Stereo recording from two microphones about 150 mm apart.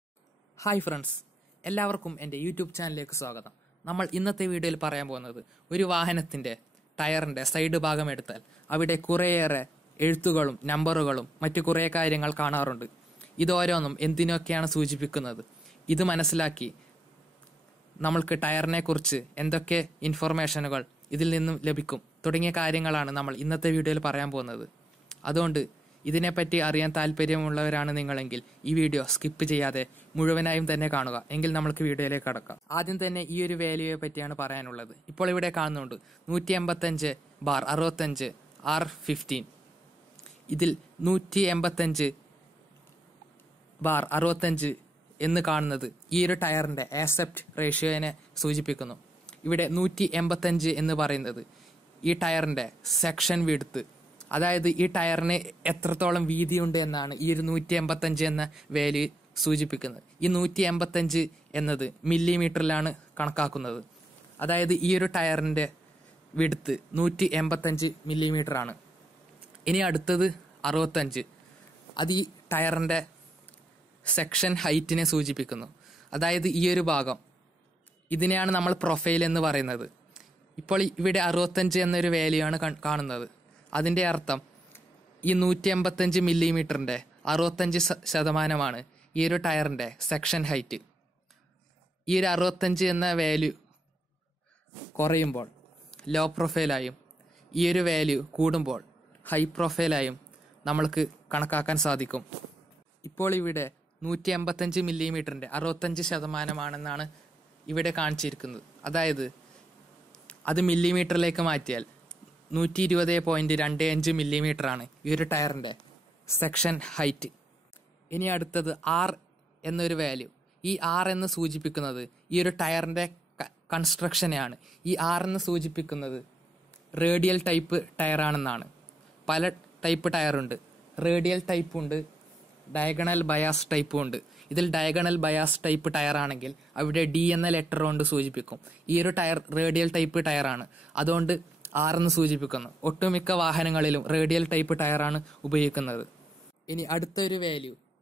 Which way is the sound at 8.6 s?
15° left (ahead or behind).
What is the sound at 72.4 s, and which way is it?
Speech, 10° left (ahead or behind).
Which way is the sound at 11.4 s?
10° left (ahead or behind).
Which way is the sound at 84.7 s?
10° left (ahead or behind).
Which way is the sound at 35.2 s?
5° right (ahead or behind).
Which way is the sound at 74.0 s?
10° left (ahead or behind).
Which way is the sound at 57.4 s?
5° left (ahead or behind).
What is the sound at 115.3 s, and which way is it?
Speech, 25° left (ahead or behind).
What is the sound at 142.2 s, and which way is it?
A man's voice, 5° right (ahead or behind).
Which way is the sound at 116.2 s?
15° left (ahead or behind).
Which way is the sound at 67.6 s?
20° left (ahead or behind).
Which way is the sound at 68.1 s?
30° left (ahead or behind).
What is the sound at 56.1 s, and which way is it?
A man's voice, 10° left (ahead or behind).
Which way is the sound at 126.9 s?
10° left (ahead or behind).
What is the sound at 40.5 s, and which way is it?
A man's voice, 5° left (ahead or behind).